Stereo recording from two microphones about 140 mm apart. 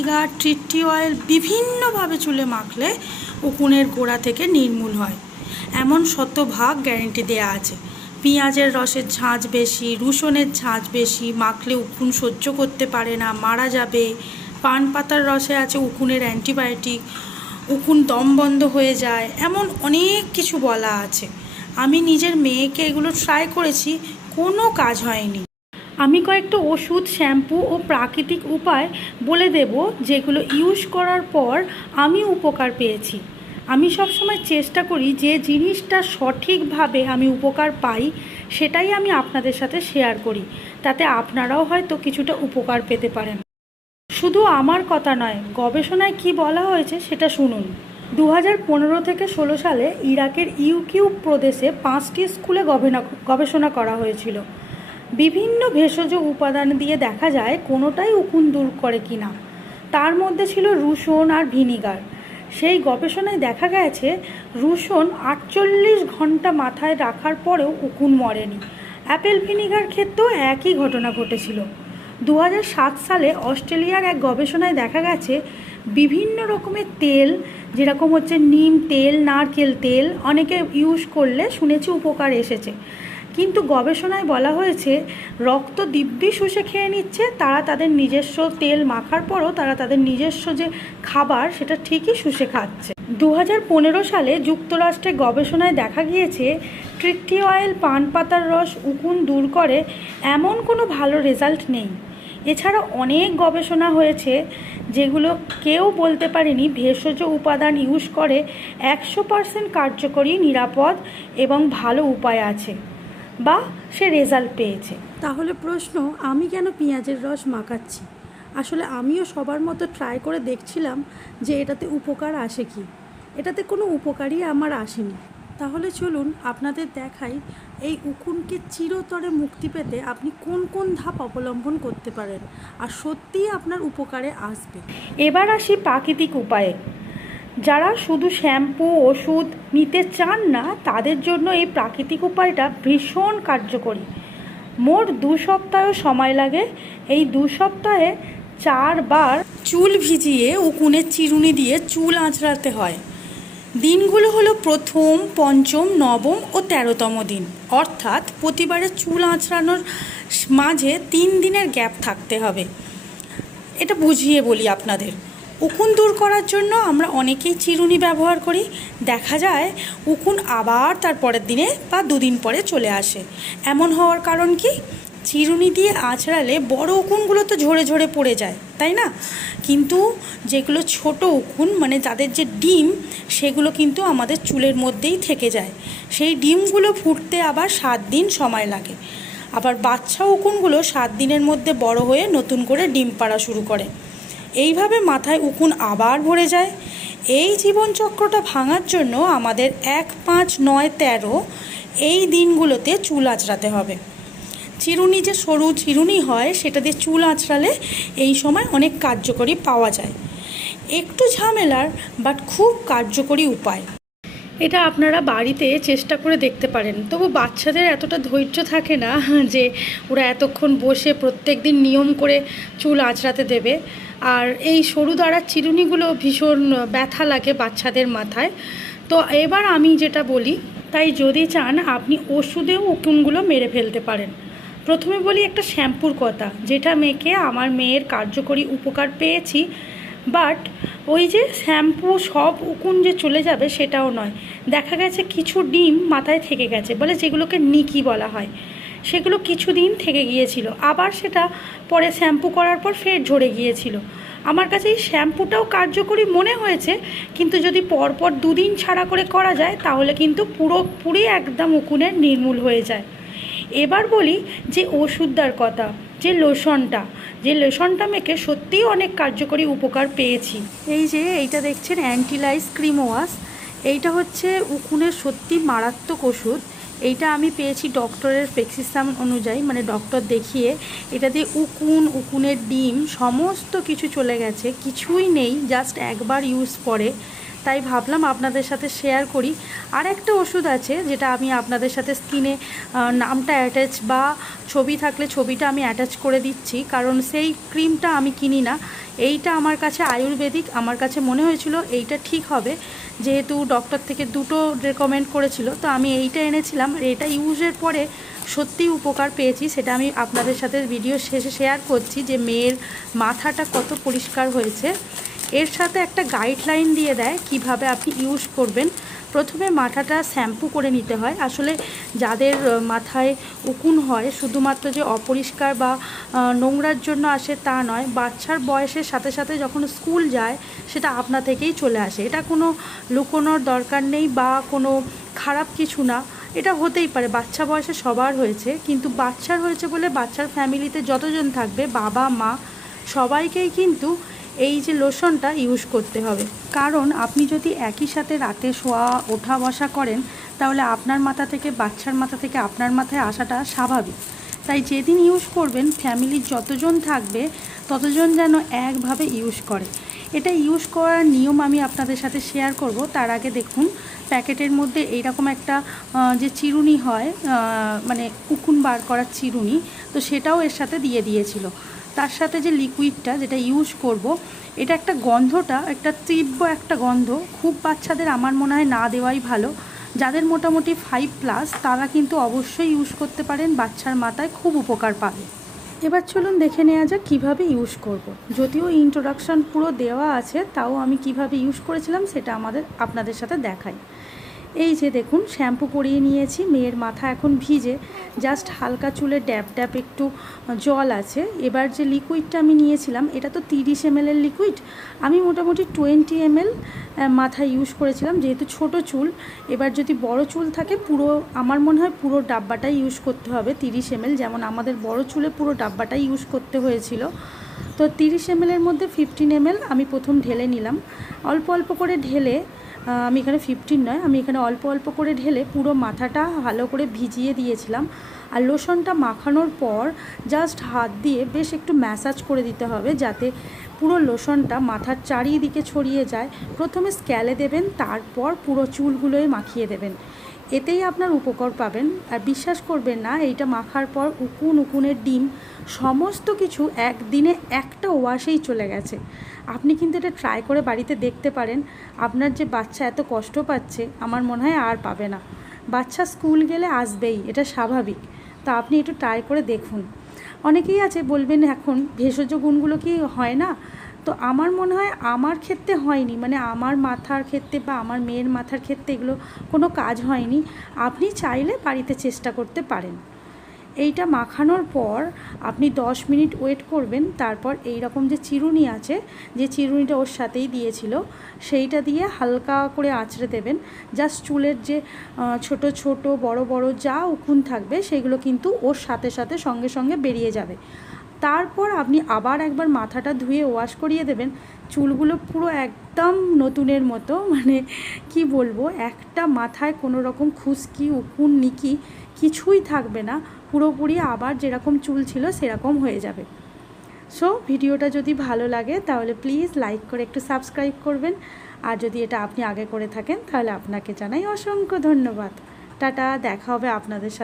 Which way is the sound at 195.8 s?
20° left (ahead or behind).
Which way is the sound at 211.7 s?
10° left (ahead or behind).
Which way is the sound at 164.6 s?
Centre (ahead or behind).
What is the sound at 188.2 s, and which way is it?
A woman's voice, centre (ahead or behind).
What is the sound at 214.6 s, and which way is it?
A woman's voice, 5° right (ahead or behind).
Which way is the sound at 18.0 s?
Centre (ahead or behind).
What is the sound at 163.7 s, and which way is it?
Speech, centre (ahead or behind).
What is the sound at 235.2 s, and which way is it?
A woman's voice, centre (ahead or behind).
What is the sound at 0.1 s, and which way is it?
A woman's voice, centre (ahead or behind).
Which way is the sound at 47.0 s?
15° right (ahead or behind).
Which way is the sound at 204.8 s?
5° left (ahead or behind).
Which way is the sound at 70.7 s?
5° right (ahead or behind).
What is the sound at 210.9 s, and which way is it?
A woman's voice, 5° left (ahead or behind).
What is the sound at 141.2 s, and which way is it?
A woman's voice, 15° right (ahead or behind).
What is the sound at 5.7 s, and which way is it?
A woman's voice, 10° left (ahead or behind).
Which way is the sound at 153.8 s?
5° left (ahead or behind).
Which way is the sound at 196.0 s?
Centre (ahead or behind).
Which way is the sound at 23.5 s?
Centre (ahead or behind).